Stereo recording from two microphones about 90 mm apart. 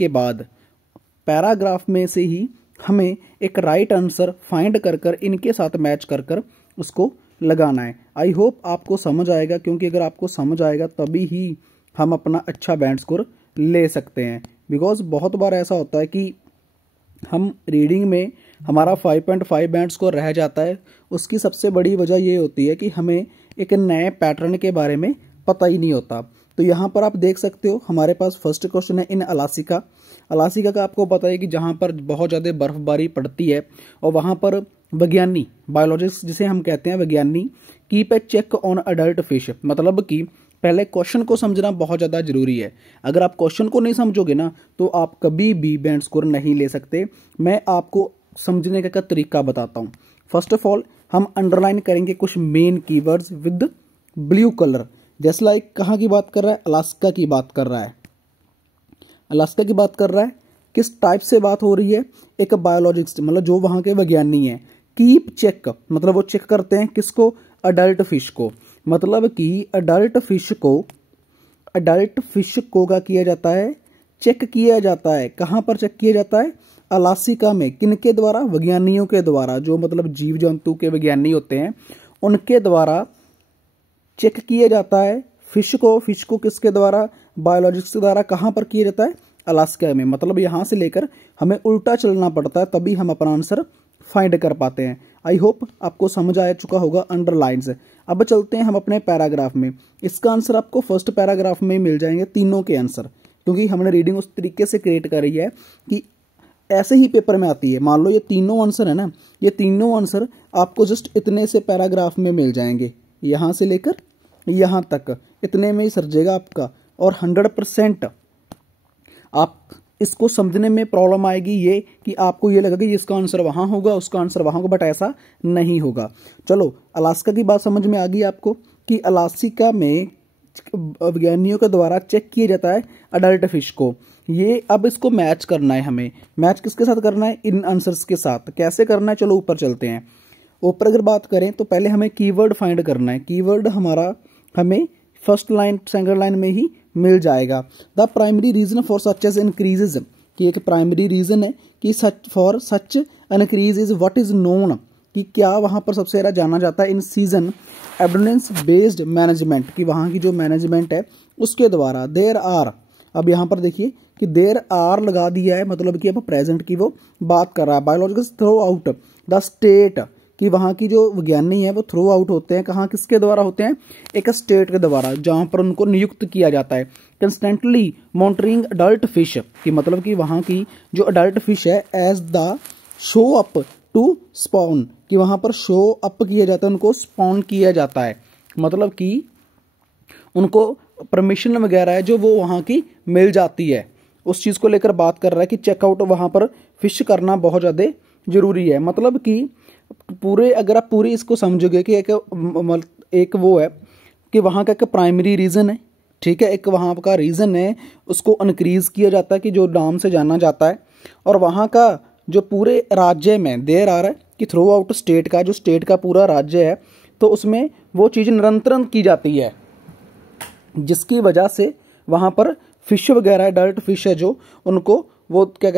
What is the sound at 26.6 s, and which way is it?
Speech, 40° left (ahead or behind).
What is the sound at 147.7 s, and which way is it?
Speech, 50° left (ahead or behind).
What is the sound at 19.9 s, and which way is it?
Speech, 5° right (ahead or behind).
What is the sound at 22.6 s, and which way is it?
Speech, 25° left (ahead or behind).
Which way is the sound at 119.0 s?
35° left (ahead or behind).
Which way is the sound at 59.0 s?
50° left (ahead or behind).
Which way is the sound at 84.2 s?
30° left (ahead or behind).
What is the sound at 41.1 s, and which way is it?
Speech, 5° left (ahead or behind).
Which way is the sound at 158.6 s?
50° left (ahead or behind).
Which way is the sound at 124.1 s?
25° left (ahead or behind).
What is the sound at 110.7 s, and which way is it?
Speech, 50° left (ahead or behind).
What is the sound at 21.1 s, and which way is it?
Speech, 35° left (ahead or behind).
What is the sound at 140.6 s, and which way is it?
A woman's voice, 40° left (ahead or behind).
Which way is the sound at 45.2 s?
35° left (ahead or behind).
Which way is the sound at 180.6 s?
15° left (ahead or behind).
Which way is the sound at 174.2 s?
35° left (ahead or behind).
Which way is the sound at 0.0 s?
15° left (ahead or behind).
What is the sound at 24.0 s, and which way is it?
Speech, 10° left (ahead or behind).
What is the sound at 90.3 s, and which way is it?
Speech, 25° left (ahead or behind).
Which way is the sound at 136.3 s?
35° left (ahead or behind).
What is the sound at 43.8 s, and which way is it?
Speech, 15° left (ahead or behind).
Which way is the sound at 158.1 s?
25° left (ahead or behind).